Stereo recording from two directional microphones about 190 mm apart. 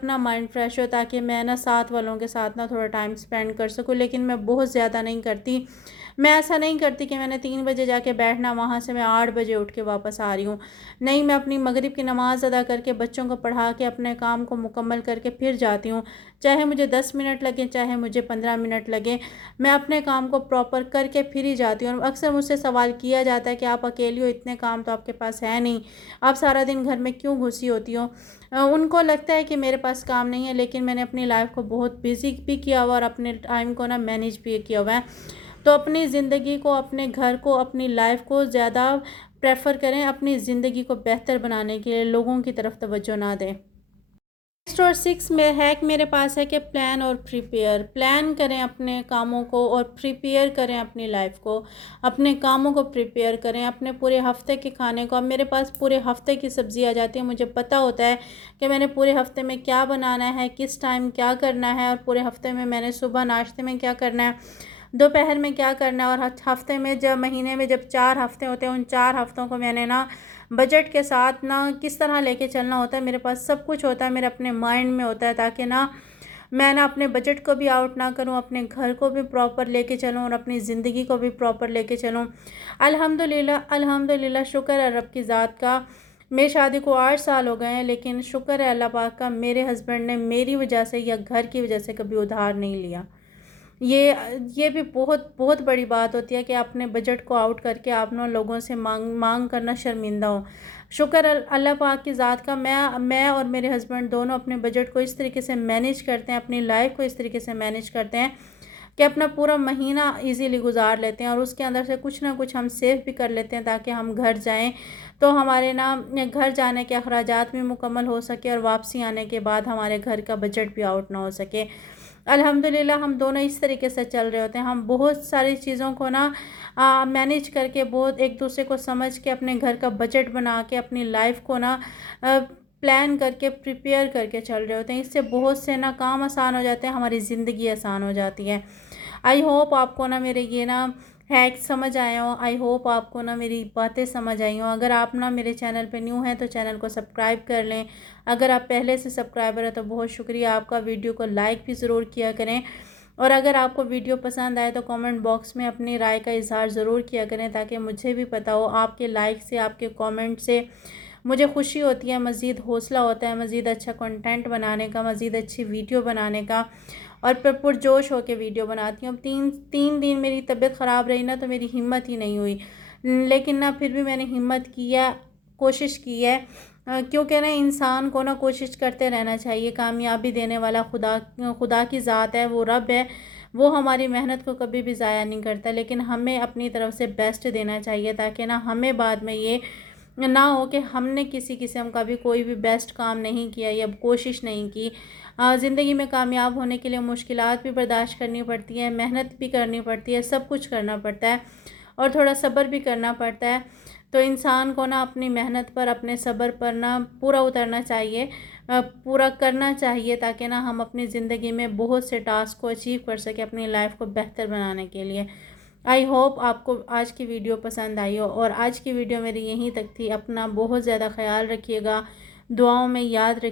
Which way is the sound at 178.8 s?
20° left (ahead or behind).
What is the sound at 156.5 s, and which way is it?
A woman's voice, 20° left (ahead or behind).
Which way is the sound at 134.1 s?
20° left (ahead or behind).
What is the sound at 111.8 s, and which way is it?
A woman's voice, 20° left (ahead or behind).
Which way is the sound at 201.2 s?
25° left (ahead or behind).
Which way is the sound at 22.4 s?
20° left (ahead or behind).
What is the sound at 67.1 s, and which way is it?
A woman's voice, 15° left (ahead or behind).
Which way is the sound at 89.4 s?
20° left (ahead or behind).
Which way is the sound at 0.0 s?
25° left (ahead or behind).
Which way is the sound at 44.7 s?
25° left (ahead or behind).